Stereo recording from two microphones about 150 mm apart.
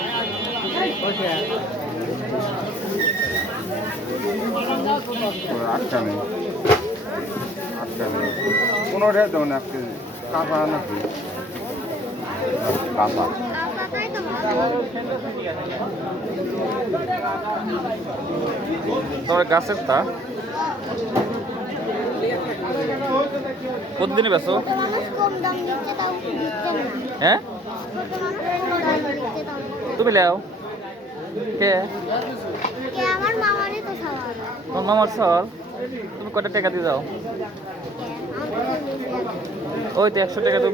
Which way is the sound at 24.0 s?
30° right (ahead or behind).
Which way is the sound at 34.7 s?
25° right (ahead or behind).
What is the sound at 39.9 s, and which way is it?
Speech, 25° right (ahead or behind).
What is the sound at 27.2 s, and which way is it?
Speech, 25° right (ahead or behind).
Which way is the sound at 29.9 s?
20° right (ahead or behind).